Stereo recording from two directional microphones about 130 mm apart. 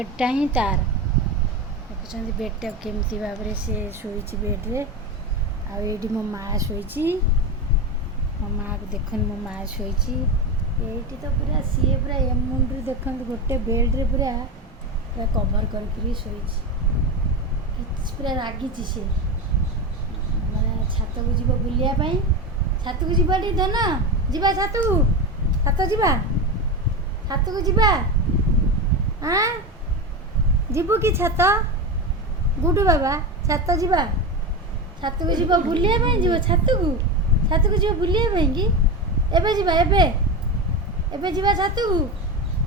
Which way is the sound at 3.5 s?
15° right (ahead or behind).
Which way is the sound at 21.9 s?
40° right (ahead or behind).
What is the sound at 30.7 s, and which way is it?
A woman's voice, 20° right (ahead or behind).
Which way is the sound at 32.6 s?
25° right (ahead or behind).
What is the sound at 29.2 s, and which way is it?
A woman's voice, 25° right (ahead or behind).